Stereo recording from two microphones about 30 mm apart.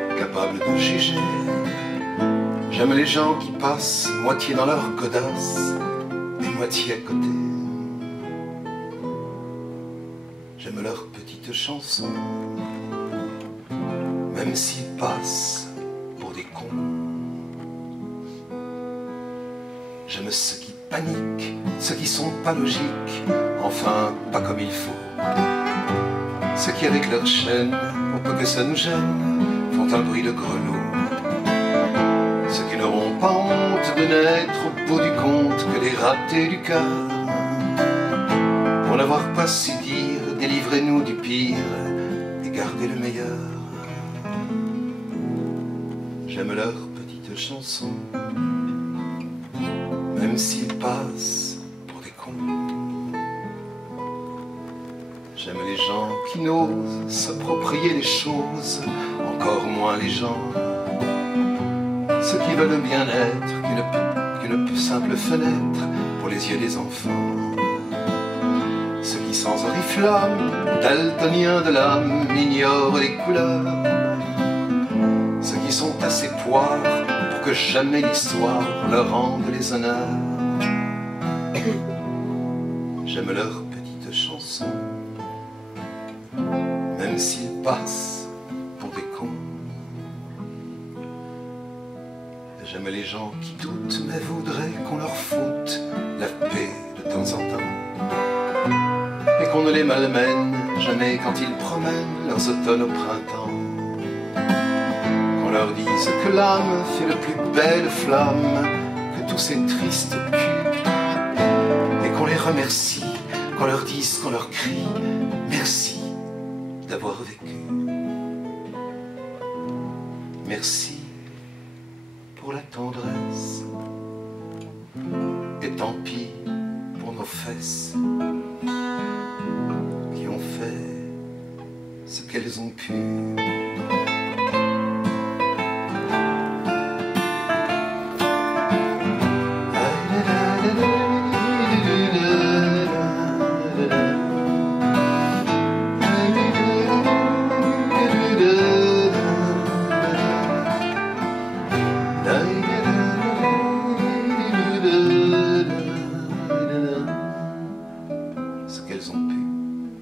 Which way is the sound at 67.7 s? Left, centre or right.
Centre.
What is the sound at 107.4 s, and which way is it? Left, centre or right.
Music, centre.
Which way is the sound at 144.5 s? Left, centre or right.
Centre.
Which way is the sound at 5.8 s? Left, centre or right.
Centre.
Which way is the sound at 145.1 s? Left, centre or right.
Centre.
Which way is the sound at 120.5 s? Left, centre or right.
Centre.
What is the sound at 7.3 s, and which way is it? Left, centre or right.
Music, right.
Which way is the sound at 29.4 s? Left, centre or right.
Centre.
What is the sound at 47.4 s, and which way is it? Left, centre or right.
Guitar, centre.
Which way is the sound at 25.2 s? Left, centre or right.
Centre.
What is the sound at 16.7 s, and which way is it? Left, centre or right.
Music, centre.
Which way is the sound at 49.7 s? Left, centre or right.
Centre.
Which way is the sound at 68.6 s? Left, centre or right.
Centre.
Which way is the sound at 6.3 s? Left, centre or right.
Centre.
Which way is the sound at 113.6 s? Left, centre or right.
Centre.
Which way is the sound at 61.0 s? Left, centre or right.
Centre.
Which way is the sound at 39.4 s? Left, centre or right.
Centre.